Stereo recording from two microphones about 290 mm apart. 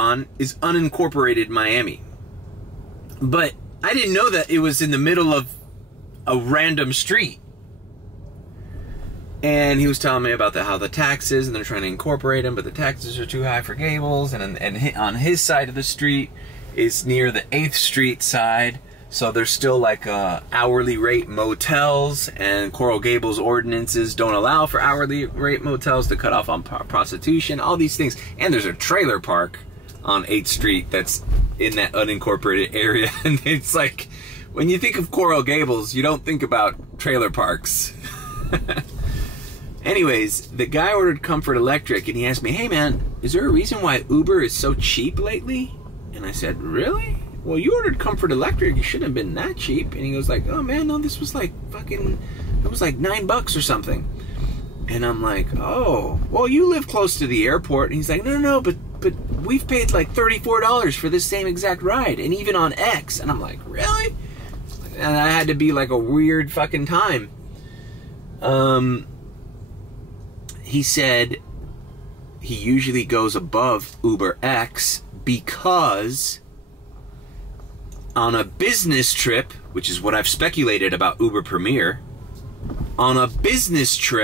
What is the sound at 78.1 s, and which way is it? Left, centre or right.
Speech, centre.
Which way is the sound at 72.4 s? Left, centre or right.
Centre.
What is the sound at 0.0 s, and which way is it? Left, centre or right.
Speech, centre.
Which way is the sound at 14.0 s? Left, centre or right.
Left.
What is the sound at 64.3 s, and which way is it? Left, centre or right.
Speech, centre.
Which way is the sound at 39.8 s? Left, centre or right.
Centre.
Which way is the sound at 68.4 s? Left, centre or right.
Centre.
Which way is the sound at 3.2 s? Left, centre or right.
Centre.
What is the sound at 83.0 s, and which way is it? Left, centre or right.
Speech, centre.